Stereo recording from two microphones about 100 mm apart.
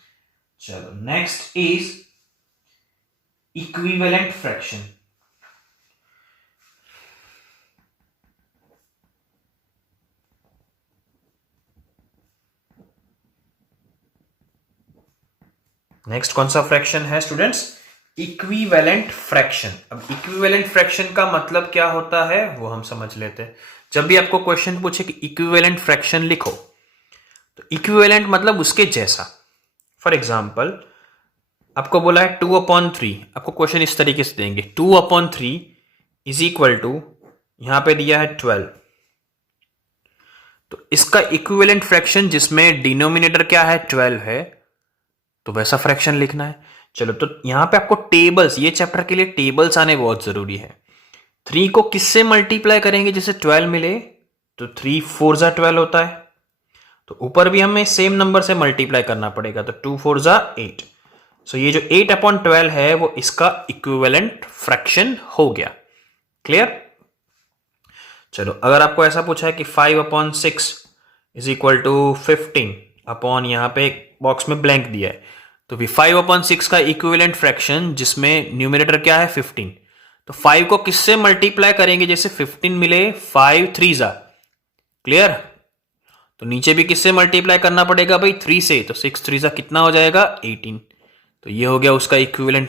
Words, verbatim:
चलो next is equivalent fraction. Next कौन सा फ्रैक्शन है स्टूडेंट्स? Equivalent fraction. अब इक्विवेलेंट फ्रैक्शन का मतलब क्या होता है वो हम समझ लेते हैं. जब भी आपको क्वेश्चन पूछे कि इक्विवेलेंट फ्रैक्शन लिखो, तो इक्विवेलेंट मतलब उसके जैसा. फॉर एग्जाम्पल आपको बोला है टू अपॉन थ्री. आपको क्वेश्चन इस तरीके से देंगे, two upon three is equal to, यहां पे दिया है ट्वेल्व. तो इसका इक्विवेलेंट फ्रैक्शन जिसमें डिनोमिनेटर क्या है, ट्वेल्व है, तो वैसा फ्रैक्शन लिखना है. चलो तो यहां पे आपको टेबल्स, ये चैप्टर के लिए टेबल्स आने बहुत जरूरी है. थ्री को किससे मल्टीप्लाई करेंगे जिससे ट्वेल्व मिले, तो थ्री फोर जा ट्वेल्व होता है, तो ऊपर भी हमें सेम नंबर से मल्टीप्लाई करना पड़ेगा, तो टू फोर जा एट. सो ये जो एट अपॉन ट्वेल्व है वो इसका इक्विवेलेंट फ्रैक्शन हो गया. क्लियर? चलो अगर आपको ऐसा पूछा है कि five upon six is equal to fifteen upon, यहां पे बॉक्स में ब्लैंक दिया है, तो भी फाइव अपॉन सिक्स का इक्विवेलेंट फ्रैक्शन जिसमें न्यूमरेटर क्या है फिफ्टीन, तो फाइव को किससे मल्टीप्लाई करेंगे जैसे फिफ्टीन मिले, फाइव थ्री जा. क्लियर? तो नीचे भी किससे मल्टीप्लाई करना पड़ेगा भाई, थ्री से, तो सिक्स थ्री जा कितना हो जाएगा, एटीन. तो ये हो गया उसका इक्विवेलेंट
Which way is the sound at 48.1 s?
50° left (ahead or behind).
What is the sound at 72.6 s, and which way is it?
Speech, 35° left (ahead or behind).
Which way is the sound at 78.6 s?
55° left (ahead or behind).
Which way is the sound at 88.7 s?
80° left.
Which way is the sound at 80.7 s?
75° left (ahead or behind).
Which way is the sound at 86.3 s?
85° left.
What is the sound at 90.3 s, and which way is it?
Speech, 90° left.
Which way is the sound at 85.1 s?
55° left (ahead or behind).